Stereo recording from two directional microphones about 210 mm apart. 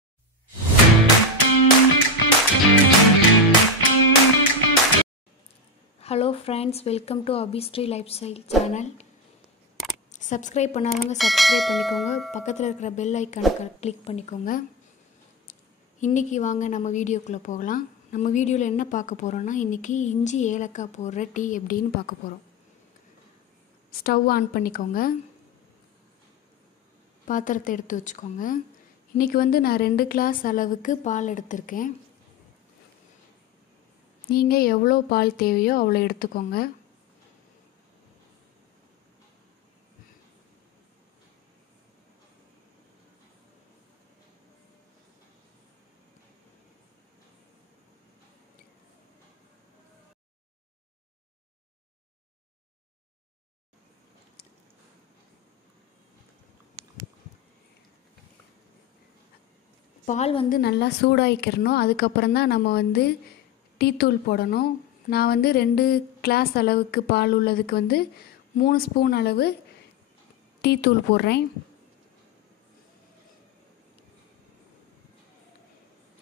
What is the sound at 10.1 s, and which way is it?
A woman's voice, 35° left (ahead or behind).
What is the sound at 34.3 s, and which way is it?
Speech, 45° left (ahead or behind).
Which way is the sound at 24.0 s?
45° left (ahead or behind).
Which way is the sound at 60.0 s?
30° left (ahead or behind).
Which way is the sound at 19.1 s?
35° left (ahead or behind).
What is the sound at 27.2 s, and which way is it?
Speech, 40° left (ahead or behind).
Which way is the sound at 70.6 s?
50° left (ahead or behind).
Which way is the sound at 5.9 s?
30° left (ahead or behind).